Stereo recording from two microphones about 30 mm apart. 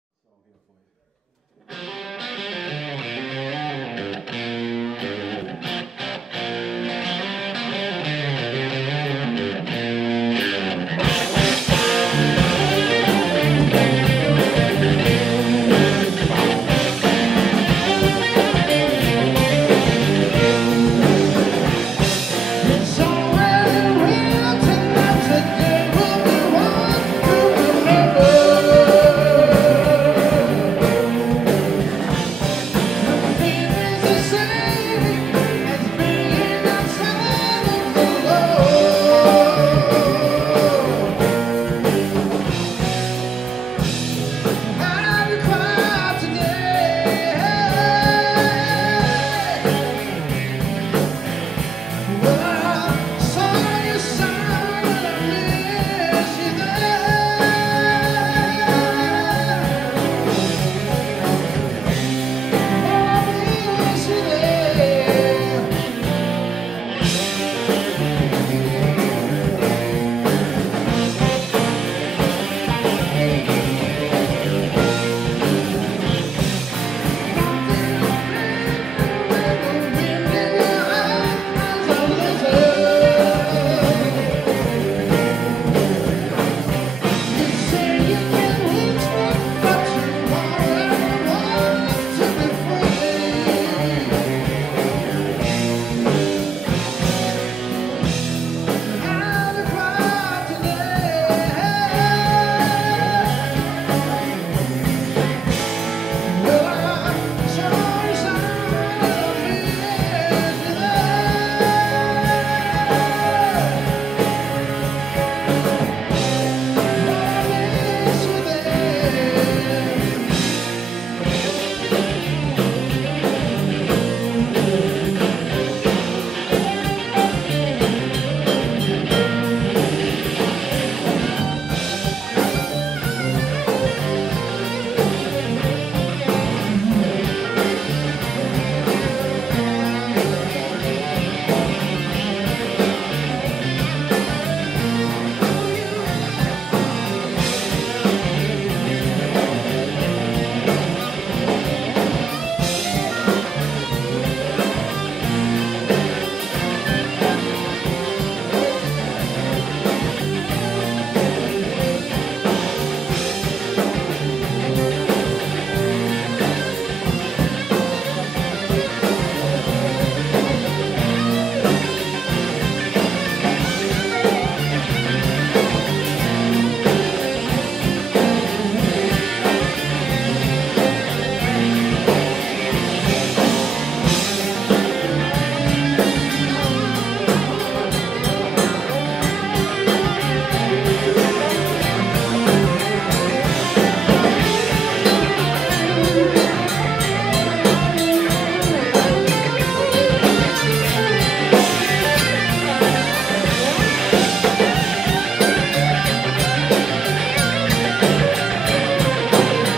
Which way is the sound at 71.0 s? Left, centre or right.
Centre.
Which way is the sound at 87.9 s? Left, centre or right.
Centre.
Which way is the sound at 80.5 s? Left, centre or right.
Centre.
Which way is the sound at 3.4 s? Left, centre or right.
Centre.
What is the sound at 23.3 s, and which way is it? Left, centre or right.
Music, centre.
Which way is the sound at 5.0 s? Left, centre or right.
Centre.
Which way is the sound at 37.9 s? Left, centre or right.
Centre.